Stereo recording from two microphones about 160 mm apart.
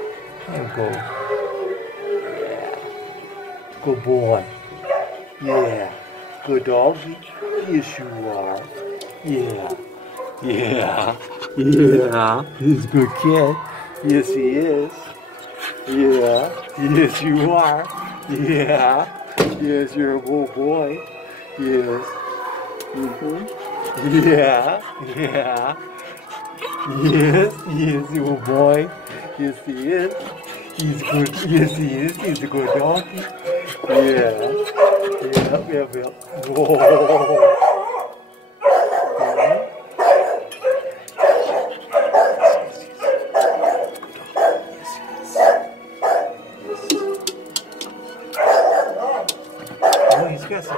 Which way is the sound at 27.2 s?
55° left (ahead or behind).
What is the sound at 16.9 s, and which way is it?
Speech, 65° left (ahead or behind).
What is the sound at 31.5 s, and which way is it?
Speech, 65° left (ahead or behind).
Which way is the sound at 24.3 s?
70° left (ahead or behind).